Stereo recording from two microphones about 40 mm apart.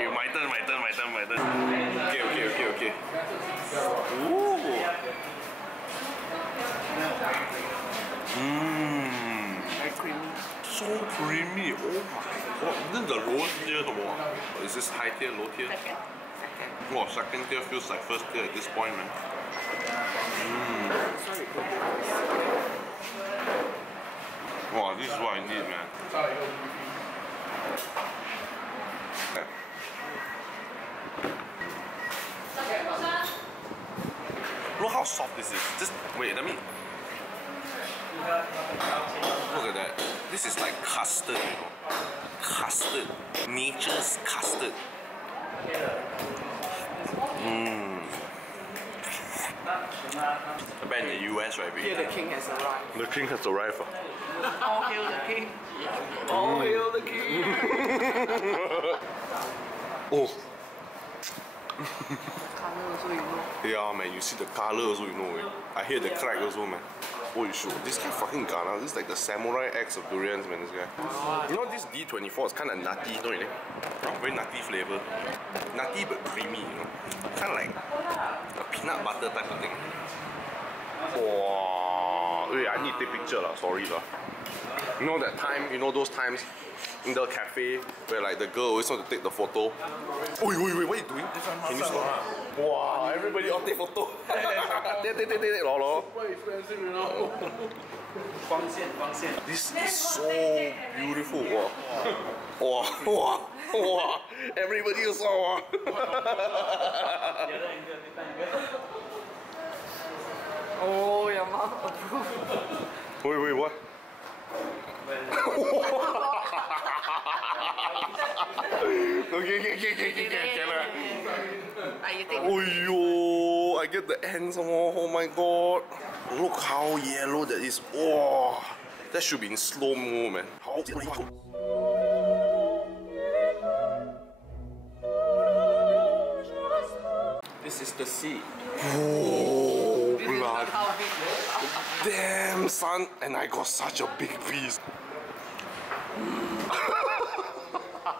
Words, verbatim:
买灯买灯买灯买灯 ，OK OK OK OK。哦。嗯 ，so creamy. Oh my god！ 那个楼梯什么 ？Is this high tier, low tier? Second. Wow, second tier feels like first tier at this point, man. Mm. Sorry. Wow, this is what I need, man. Look how soft this is. Just wait, let me. Look at that. This is like custard, you know. Custard. Nature's custard. Mmm. I bet in the U S, right? Here the king has arrived. The king has arrived. All hail the king. All mm. hail the king. Oh. Color also, you know. Yeah, man. You see the color also, you know. I hear the crack also, man. Holy shit, this guy fucking gana. This is like the samurai X of durians, man, this guy. You know, this D twenty-four is kind of nutty, don't you know? Very nutty flavor. Nutty but creamy, you know. Kind of like a peanut butter type of thing. Wow. Wait, I need to take a picture, lah. Sorry, lah. You know that time, you know those times in the cafe where like the girl always want to take the photo. Wait, wait, wait, what are you doing? Can you stop? Wow, everybody all take photo. Take, take, take, take, lolo. Super expensive, you know. This is so beautiful. Wow. Wow, wow, wow. Everybody saw. Wow. Oh, your mom approved. Wait, wait, what? Okay, okay, okay, okay, okay, okay. Oh yo, I get the ends more. Oh my god. Look how yellow that is. Oh, that should be in slow mo, man. This is the sea. Oh, blood. Damn, son. And I got such a big piece.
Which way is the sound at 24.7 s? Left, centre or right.
Centre.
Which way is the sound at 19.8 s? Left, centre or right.
Centre.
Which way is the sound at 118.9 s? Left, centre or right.
Left.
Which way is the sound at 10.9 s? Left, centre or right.
Centre.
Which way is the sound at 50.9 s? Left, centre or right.
Centre.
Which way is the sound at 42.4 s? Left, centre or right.
Centre.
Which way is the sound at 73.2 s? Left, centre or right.
Centre.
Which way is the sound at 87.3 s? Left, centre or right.
Left.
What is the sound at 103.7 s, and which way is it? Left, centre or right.
A man's voice, centre.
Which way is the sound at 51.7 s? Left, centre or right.
Right.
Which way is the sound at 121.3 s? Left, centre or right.
Centre.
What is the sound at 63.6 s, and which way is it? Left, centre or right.
Speech, centre.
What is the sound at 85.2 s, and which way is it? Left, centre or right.
Speech, right.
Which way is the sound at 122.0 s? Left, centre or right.
Right.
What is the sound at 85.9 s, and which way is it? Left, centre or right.
A man's voice, centre.